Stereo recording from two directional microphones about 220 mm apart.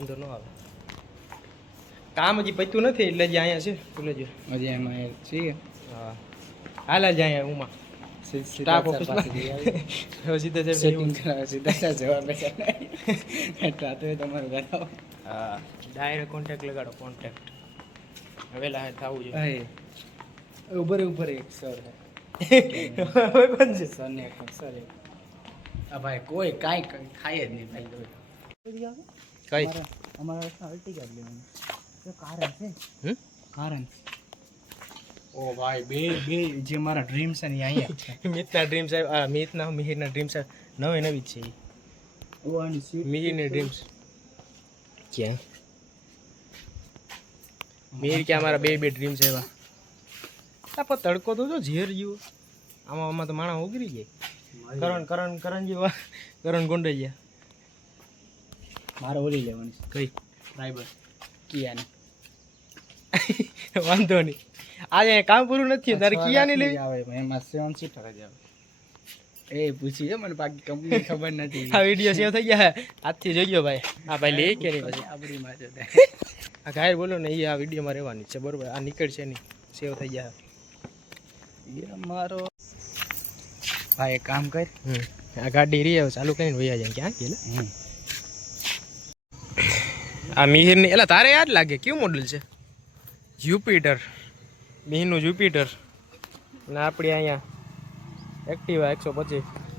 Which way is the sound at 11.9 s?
20° right (ahead or behind).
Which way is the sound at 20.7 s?
25° right (ahead or behind).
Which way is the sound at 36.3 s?
30° left (ahead or behind).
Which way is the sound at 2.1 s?
Centre (ahead or behind).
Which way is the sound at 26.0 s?
25° right (ahead or behind).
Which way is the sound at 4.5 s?
40° right (ahead or behind).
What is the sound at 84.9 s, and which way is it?
Speech, 5° left (ahead or behind).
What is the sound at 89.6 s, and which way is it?
Speech, 15° right (ahead or behind).